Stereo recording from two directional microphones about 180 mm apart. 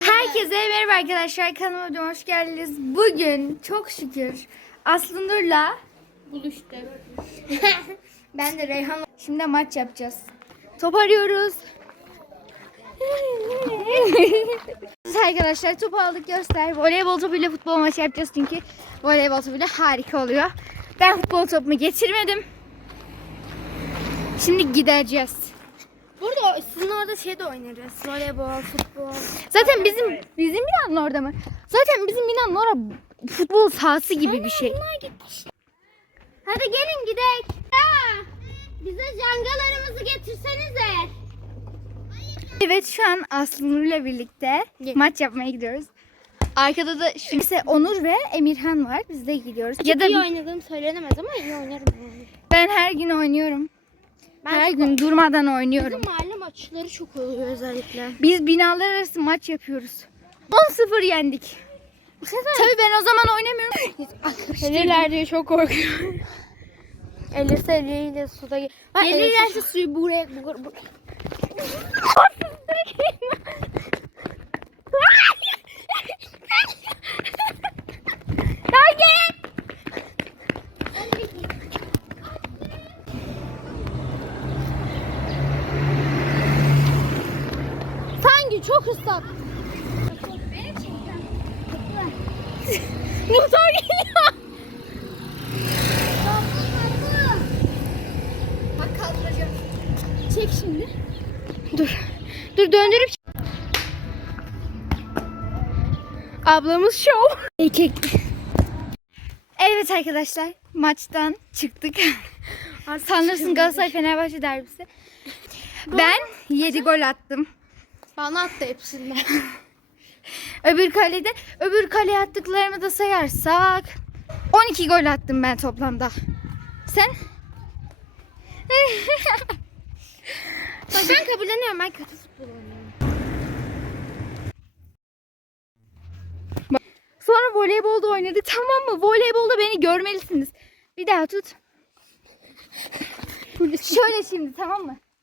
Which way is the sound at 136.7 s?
10° left (ahead or behind).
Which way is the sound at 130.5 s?
10° right (ahead or behind).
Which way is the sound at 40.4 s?
70° left (ahead or behind).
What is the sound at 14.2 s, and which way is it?
Speech, 10° left (ahead or behind).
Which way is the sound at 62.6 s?
25° left (ahead or behind).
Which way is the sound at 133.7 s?
45° left (ahead or behind).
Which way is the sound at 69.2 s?
70° left (ahead or behind).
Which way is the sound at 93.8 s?
25° left (ahead or behind).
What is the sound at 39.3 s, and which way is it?
A child's voice, 5° left (ahead or behind).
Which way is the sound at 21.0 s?
10° right (ahead or behind).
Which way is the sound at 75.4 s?
30° left (ahead or behind).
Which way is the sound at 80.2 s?
45° right (ahead or behind).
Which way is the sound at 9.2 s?
20° left (ahead or behind).